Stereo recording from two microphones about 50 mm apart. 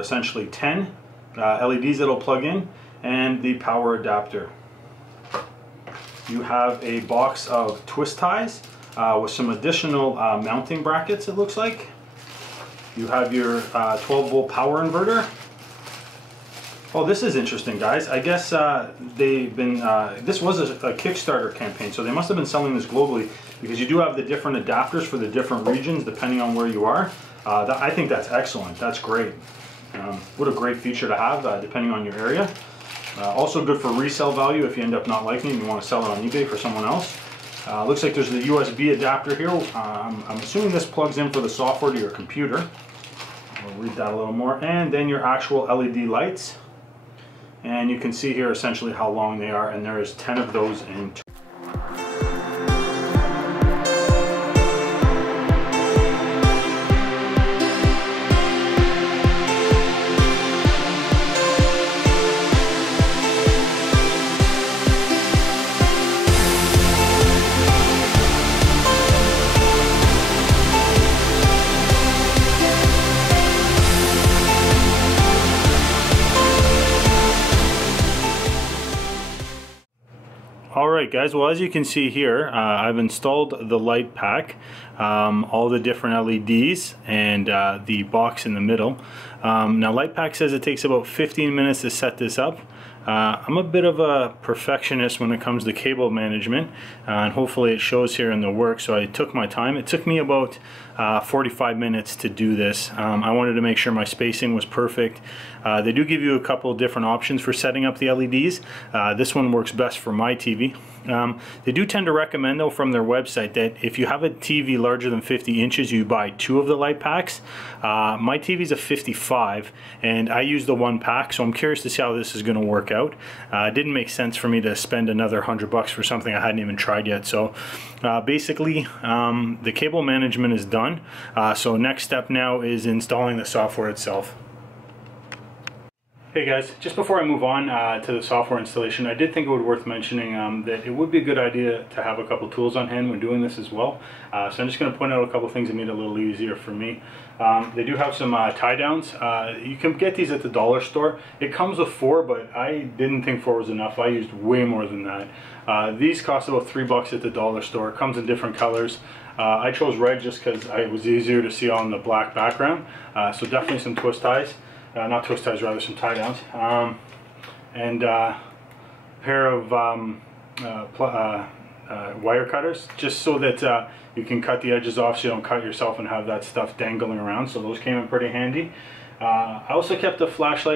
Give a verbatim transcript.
Essentially ten uh, L E Ds that'll plug in, and the power adapter. You have a box of twist ties uh, with some additional uh, mounting brackets, it looks like. You have your uh, twelve volt power inverter. Oh, this is interesting, guys. I guess uh, they've been, uh, this was a, a Kickstarter campaign, so they must have been selling this globally, because you do have the different adapters for the different regions depending on where you are. Uh, that, I think that's excellent. That's great. Um, what a great feature to have uh, depending on your area. Uh, also good for resale value if you end up not liking it and you want to sell it on eBay for someone else. Uh, looks like there's the U S B adapter here. Um, I'm assuming this plugs in for the software to your computer. We'll read that a little more. And then your actual L E D lights. And you can see here essentially how long they are, and there is ten of those in. Alright guys, well as you can see here, uh, I've installed the light pack, um, all the different L E Ds, and uh, the box in the middle. Um, now LightPack says it takes about fifteen minutes to set this up. Uh, I'm a bit of a perfectionist when it comes to cable management, uh, and hopefully it shows here in the work, so I took my time. It took me about uh, forty-five minutes to do this. Um, I wanted to make sure my spacing was perfect. Uh, they do give you a couple different options for setting up the L E Ds. Uh, this one works best for my T V. Um, they do tend to recommend though from their website that if you have a T V larger than fifty inches, you buy two of the light packs. Uh, my T V is a fifty-five and I use the one pack, so I'm curious to see how this is going to work out. Uh, it didn't make sense for me to spend another hundred bucks for something I hadn't even tried yet. So uh, basically um, the cable management is done. Uh, so next step now is installing the software itself. Hey guys, just before I move on uh, to the software installation, I did think it would be worth mentioning um, that it would be a good idea to have a couple tools on hand when doing this as well. Uh, so I'm just going to point out a couple things that made it a little easier for me. Um, they do have some uh, tie downs. Uh, you can get these at the dollar store. It comes with four, but I didn't think four was enough. I used way more than that. Uh, these cost about three bucks at the dollar store. It comes in different colors. Uh, I chose red just because it was easier to see on the black background. Uh, so definitely some twist ties. Uh, not twist ties, rather some tie downs, um, and uh, a pair of um, uh, uh, uh, wire cutters, just so that uh, you can cut the edges off so you don't cut yourself and have that stuff dangling around. So those came in pretty handy. Uh, I also kept a flashlight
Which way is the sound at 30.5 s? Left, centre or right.
Centre.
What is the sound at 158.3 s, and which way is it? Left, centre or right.
Speech, centre.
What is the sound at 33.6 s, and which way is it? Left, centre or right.
Speech, centre.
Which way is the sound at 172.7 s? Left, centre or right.
Right.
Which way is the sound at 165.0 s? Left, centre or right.
Centre.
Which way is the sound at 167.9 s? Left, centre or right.
Right.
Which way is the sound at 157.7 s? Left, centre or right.
Centre.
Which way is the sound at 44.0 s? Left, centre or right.
Centre.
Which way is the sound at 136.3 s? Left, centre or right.
Centre.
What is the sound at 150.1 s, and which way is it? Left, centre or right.
Speech, right.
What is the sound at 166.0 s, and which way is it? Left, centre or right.
Speech, centre.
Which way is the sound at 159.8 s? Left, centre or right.
Right.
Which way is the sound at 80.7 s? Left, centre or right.
Centre.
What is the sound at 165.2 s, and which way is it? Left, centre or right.
Speech, right.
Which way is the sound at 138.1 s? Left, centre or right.
Right.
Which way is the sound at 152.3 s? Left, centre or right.
Centre.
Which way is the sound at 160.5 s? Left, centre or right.
Centre.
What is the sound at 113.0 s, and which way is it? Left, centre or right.
Speech, centre.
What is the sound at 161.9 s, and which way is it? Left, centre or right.
Speech, centre.